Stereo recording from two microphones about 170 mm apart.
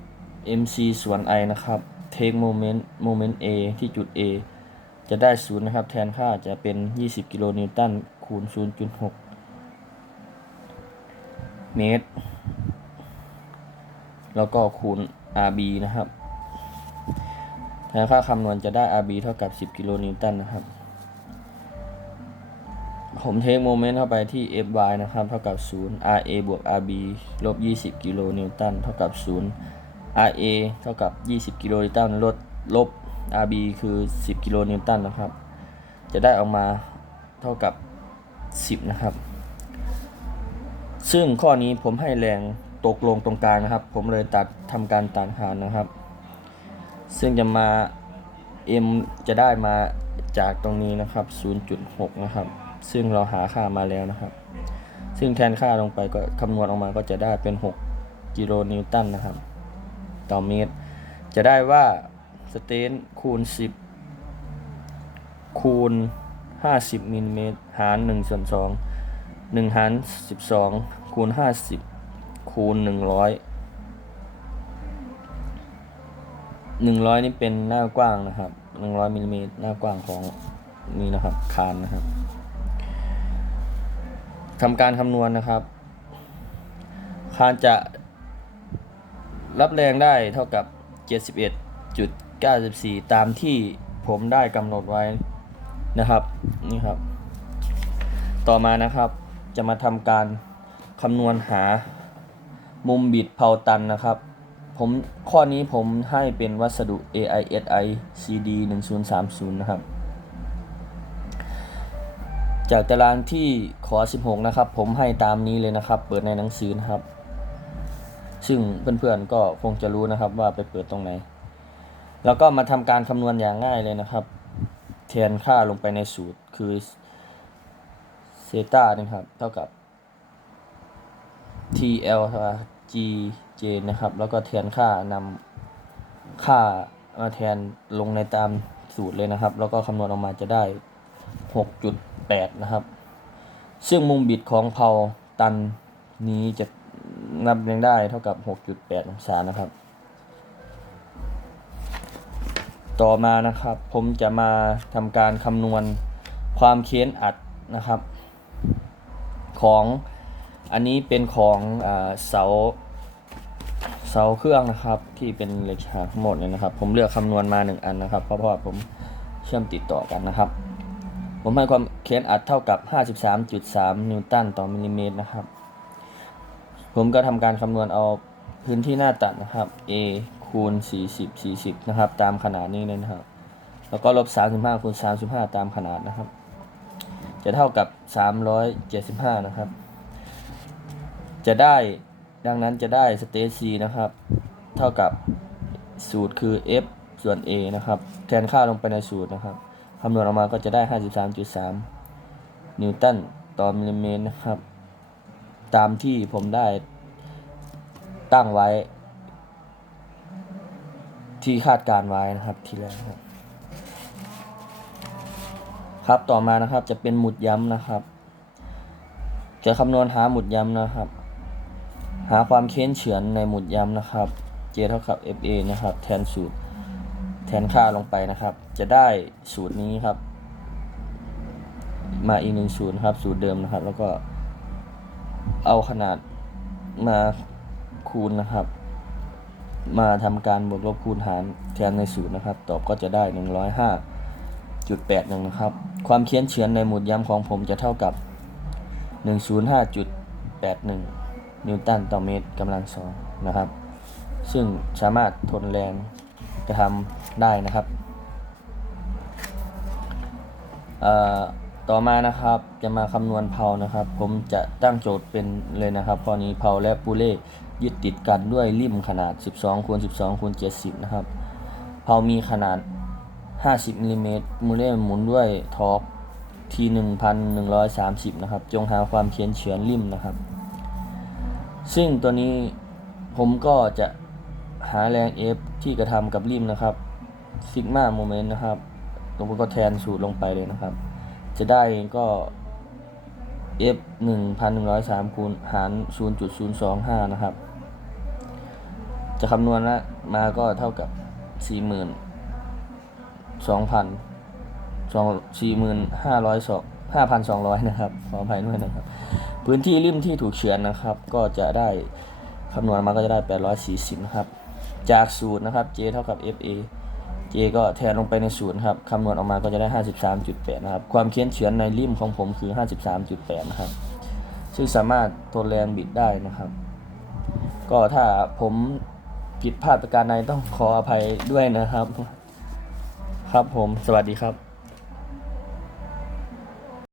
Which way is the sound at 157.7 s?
35° left (ahead or behind).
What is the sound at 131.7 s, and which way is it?
Speech, 30° left (ahead or behind).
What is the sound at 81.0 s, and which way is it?
Speech, 45° left (ahead or behind).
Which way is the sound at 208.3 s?
30° left (ahead or behind).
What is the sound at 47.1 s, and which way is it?
Speech, 45° left (ahead or behind).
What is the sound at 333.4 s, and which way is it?
Speech, 40° left (ahead or behind).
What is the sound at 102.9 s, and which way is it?
Speech, 25° left (ahead or behind).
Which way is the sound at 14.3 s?
45° left (ahead or behind).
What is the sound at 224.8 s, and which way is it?
Speech, 35° left (ahead or behind).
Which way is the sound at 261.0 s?
35° left (ahead or behind).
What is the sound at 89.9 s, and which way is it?
Speech, 50° left (ahead or behind).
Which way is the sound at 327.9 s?
30° left (ahead or behind).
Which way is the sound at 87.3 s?
45° left (ahead or behind).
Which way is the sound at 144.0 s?
20° left (ahead or behind).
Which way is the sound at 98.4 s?
50° left (ahead or behind).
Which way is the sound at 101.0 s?
45° left (ahead or behind).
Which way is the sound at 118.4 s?
30° left (ahead or behind).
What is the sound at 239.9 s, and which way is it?
Speech, 35° left (ahead or behind).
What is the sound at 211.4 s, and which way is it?
Speech, 35° left (ahead or behind).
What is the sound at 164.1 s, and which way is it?
A man's voice, 40° left (ahead or behind).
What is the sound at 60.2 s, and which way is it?
Speech, 50° left (ahead or behind).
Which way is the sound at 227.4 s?
35° left (ahead or behind).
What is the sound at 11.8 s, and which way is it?
Speech, 45° left (ahead or behind).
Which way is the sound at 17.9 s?
45° left (ahead or behind).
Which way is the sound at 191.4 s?
35° left (ahead or behind).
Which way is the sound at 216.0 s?
35° left (ahead or behind).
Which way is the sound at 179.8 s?
35° left (ahead or behind).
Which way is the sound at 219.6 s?
35° left (ahead or behind).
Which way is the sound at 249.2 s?
30° left (ahead or behind).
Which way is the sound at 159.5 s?
30° left (ahead or behind).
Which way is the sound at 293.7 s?
30° left (ahead or behind).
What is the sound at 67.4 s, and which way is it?
Speech, 50° left (ahead or behind).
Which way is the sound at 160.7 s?
40° left (ahead or behind).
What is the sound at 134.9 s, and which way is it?
Speech, 30° left (ahead or behind).